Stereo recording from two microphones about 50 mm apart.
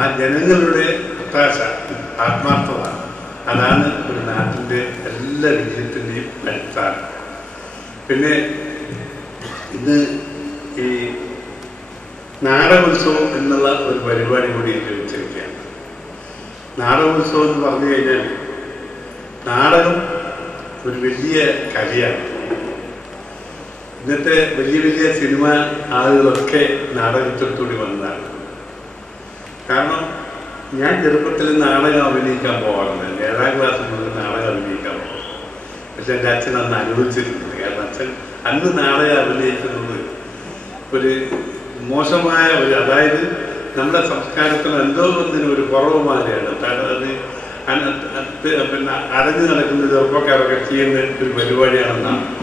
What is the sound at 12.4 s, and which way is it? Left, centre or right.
A man's voice, left.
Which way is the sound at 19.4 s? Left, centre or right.
Left.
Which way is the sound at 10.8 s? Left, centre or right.
Left.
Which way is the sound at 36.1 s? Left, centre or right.
Left.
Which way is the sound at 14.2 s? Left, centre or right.
Left.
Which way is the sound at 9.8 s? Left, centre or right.
Left.